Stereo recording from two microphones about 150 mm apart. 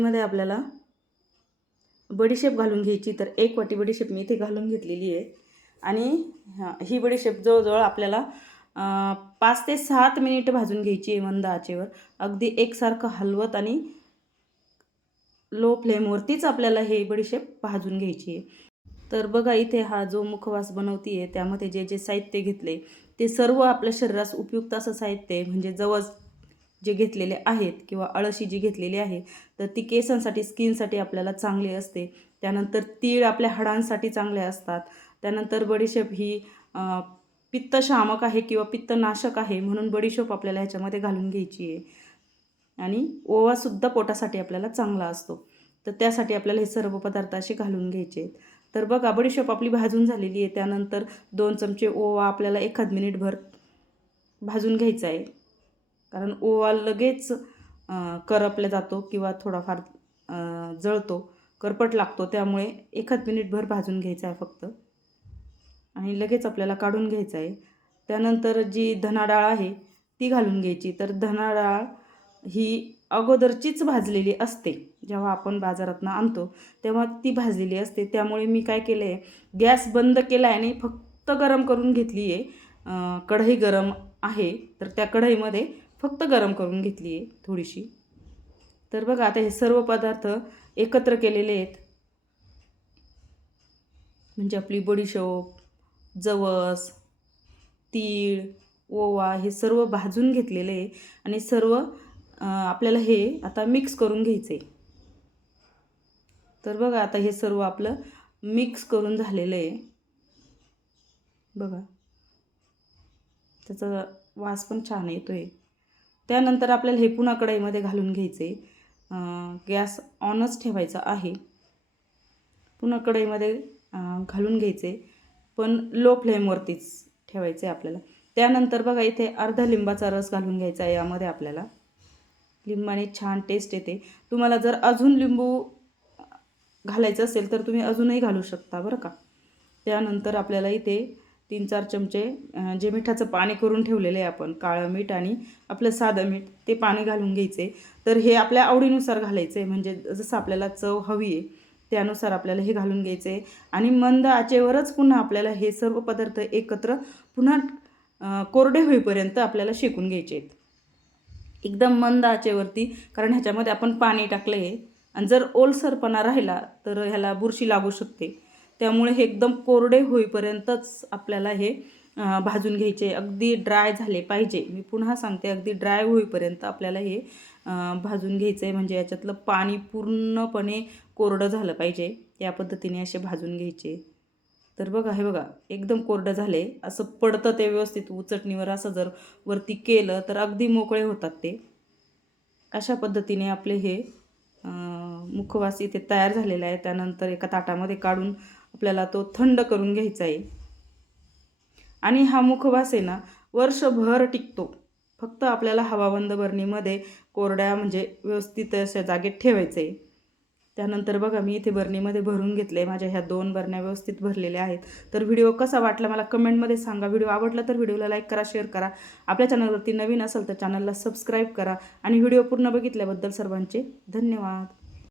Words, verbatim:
मध्ये आपल्याला बडीशेप घालून घ्यायची, तर एक वाटी बडीशेप मी इथे घालून घेतलेली आहे आणि ही बडीशेप जवळजवळ आपल्याला पाच ते सात मिनिट भाजून घ्यायची आहे मंद आचेवर. अगदी एकसारखं हलवत आणि लो फ्लेमवरतीच आपल्याला हे बडीशेप भाजून घ्यायची आहे. तर बघा इथे हा जो मुखवास बनवती आहे त्यामध्ये जे जे साहित्य घेतले ते सर्व आपल्या शरीरास उपयुक्त असं साहित्य आहे. म्हणजे जवस जे घेतलेले आहेत किंवा अळशी जी घेतलेली आहे तर ती केसांसाठी स्किनसाठी आपल्याला चांगली असते. त्यानंतर तीळ आपल्या हाडांसाठी चांगले असतात. त्यानंतर बडीशेप ही पित्तशामक आहे किंवा पित्तनाशक आहे, म्हणून बडीशेप आपल्याला ह्याच्यामध्ये घालून घ्यायची आहे. आणि ओवासुद्धा पोटासाठी आपल्याला चांगला असतो, तर त्यासाठी आपल्याला हे सर्व पदार्थ असे घालून घ्यायचे आहेत. तर बघा बडीशेप आपली भाजून झालेली आहे. त्यानंतर दोन चमचे ओवा आपल्याला एखाद मिनिटभर भाजून घ्यायचा आहे, कारण ओवा लगेच करपला जातो किंवा थोडाफार जळतो, करपट लागतो, त्यामुळे एखाद मिनिटभर भाजून घ्यायचा आहे फक्त आणि लगेच आपल्याला काढून घ्यायचं आहे. त्यानंतर जी धना डाळ आहे ती घालून घ्यायची. तर धना डाळ ही अगोदरचीच भाजलेली असते, जेव्हा आपण बाजारातून आणतो तेव्हा ती भाजलेली असते. त्यामुळे मी काय केलं आहे, गॅस बंद केला आहे आणि फक्त गरम करून घेतली आहे. कढई गरम आहे तर त्या कढईमध्ये फक्त गरम करून घेतली आहे थोडीशी. तर बघा आता हे सर्व पदार्थ एकत्र केलेले आहेत, म्हणजे आपली बडीशेप, जवस, तीळ, ओवा हे सर्व भाजून घेतलेले आहे आणि सर्व आपल्याला हे आता मिक्स करून घ्यायचे. तर बघा आता हे सर्व आपलं मिक्स करून झालेलं आहे. बघा त्याचा वास पण छान येतोय. त्यानंतर आपल्याला हे पुन्हा कढईमध्ये घालून घ्यायचे. गॅस ऑनच ठेवायचा आहे. पुन्हा कढईमध्ये घालून घ्यायचे, पण लो फ्लेमवरतीच ठेवायचे आपल्याला. त्यानंतर बघा इथे अर्धा लिंबाचा रस घालून घ्यायचा आहे. यामध्ये आपल्याला लिंबाने छान टेस्ट येते. तुम्हाला जर अजून लिंबू घालायचं असेल तर तुम्ही अजूनही घालू शकता बरं का. त्यानंतर आपल्याला इथे तीन चार चमचे जे मिठाचं पाणी करून ठेवलेलं आहे आपण, काळं मीठ आणि आपलं साधं मीठ, ते पाणी घालून घ्यायचे. तर हे आपल्या आवडीनुसार घालायचं आहे, म्हणजे जसं आपल्याला चव हवी आहे त्यानुसार आपल्याला हे घालून घ्यायचं आहे. आणि मंद आचेवरच पुन्हा आपल्याला हे सर्व पदार्थ एकत्र पुन्हा कोरडे होईपर्यंत आपल्याला शेकून घ्यायचे आहेत, एकदम मंद आचेवरती. कारण ह्याच्यामध्ये आपण पाणी टाकलं आहे आणि जर ओलसरपणा राहिला तर ह्याला बुरशी लागू शकते. त्यामुळे हे एकदम कोरडे होईपर्यंतच आपल्याला हे भाजून घ्यायचे. अगदी ड्राय झाले पाहिजे, मी पुन्हा सांगते, अगदी ड्राय होईपर्यंत आपल्याला हे भाजून घ्यायचं आहे. म्हणजे याच्यातलं पाणी पूर्णपणे कोरडं झालं पाहिजे, या पद्धतीने असे भाजून घ्यायचे. तर बघा हे बघा एकदम कोरडं झाले, असं पडतं ते व्यवस्थित उचटणीवर असं जर वरती केलं तर अगदी मोकळे होतात ते. अशा पद्धतीने आपले हे मुखवास इथे तयार झालेला आहे. त्यानंतर एका ताटामध्ये काढून आपल्याला तो थंड करून घ्यायचा आहे. आणि हा मुखवास आहे ना वर्षभर टिकतो. फक्त आपल्याला हवाबंद बरणीमध्ये कोरड्या म्हणजे व्यवस्थित अशा जागेत ठेवायचं आहे. त्यानंतर बघा मी इथे बरणीमध्ये भरून घेतलं आहे. माझ्या ह्या दोन बरण्या व्यवस्थित भरलेल्या आहेत. तर व्हिडिओ कसा वाटला मला कमेंटमध्ये सांगा. व्हिडिओ आवडला तर व्हिडिओला लाईक करा, शेअर करा. आपल्या चॅनलवरती नवीन असेल तर चॅनलला सबस्क्राईब करा. आणि व्हिडिओ पूर्ण बघितल्याबद्दल सर्वांचे धन्यवाद.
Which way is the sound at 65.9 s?
15° right (ahead or behind).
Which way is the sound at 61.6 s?
15° right (ahead or behind).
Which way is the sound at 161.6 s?
10° right (ahead or behind).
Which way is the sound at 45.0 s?
15° right (ahead or behind).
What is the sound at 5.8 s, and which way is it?
A woman's voice, 15° right (ahead or behind).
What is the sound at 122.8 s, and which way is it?
A woman's voice, 15° right (ahead or behind).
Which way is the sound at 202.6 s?
15° right (ahead or behind).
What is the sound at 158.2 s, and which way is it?
Speech, 15° right (ahead or behind).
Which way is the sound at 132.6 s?
15° right (ahead or behind).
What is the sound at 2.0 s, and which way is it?
A woman's voice, 15° right (ahead or behind).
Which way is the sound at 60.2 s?
15° right (ahead or behind).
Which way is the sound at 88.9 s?
15° right (ahead or behind).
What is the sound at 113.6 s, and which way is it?
A woman's voice, 20° right (ahead or behind).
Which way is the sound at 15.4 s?
20° right (ahead or behind).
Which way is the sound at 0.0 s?
15° right (ahead or behind).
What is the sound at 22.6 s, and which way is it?
Speech, 15° right (ahead or behind).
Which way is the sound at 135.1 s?
10° right (ahead or behind).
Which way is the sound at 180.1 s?
10° right (ahead or behind).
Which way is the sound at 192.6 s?
20° right (ahead or behind).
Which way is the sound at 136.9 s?
20° right (ahead or behind).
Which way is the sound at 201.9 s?
15° right (ahead or behind).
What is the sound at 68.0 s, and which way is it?
A woman's voice, 15° right (ahead or behind).